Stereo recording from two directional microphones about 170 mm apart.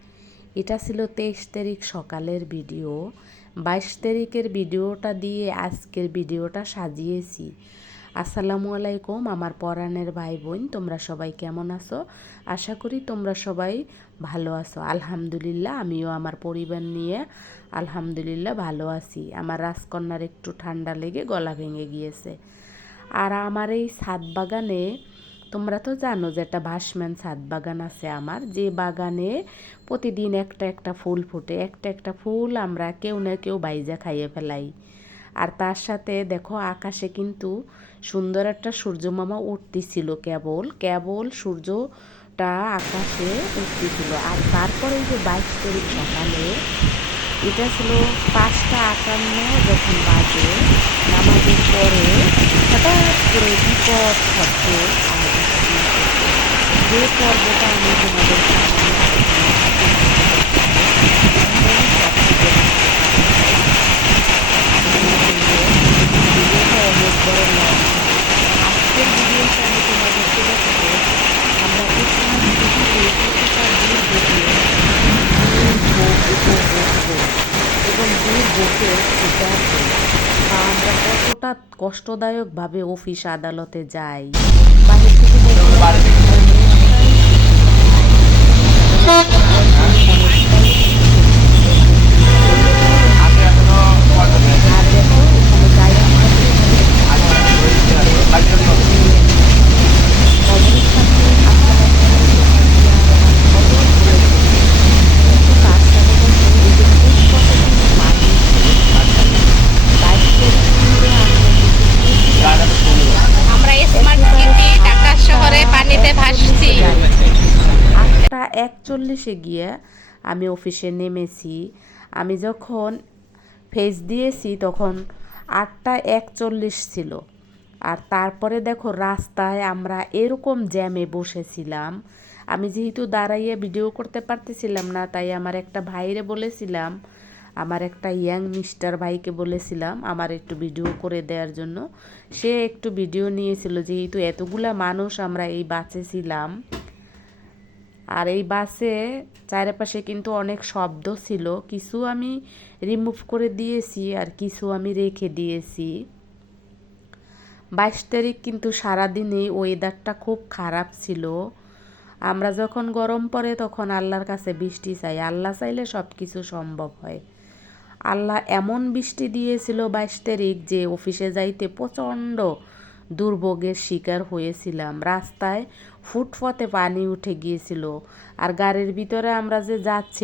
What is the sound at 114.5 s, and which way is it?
Vehicle, centre (ahead or behind).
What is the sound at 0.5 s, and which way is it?
A woman's voice, 15° left (ahead or behind).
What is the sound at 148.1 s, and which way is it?
A woman's voice, 10° left (ahead or behind).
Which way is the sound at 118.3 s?
15° left (ahead or behind).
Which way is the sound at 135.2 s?
10° left (ahead or behind).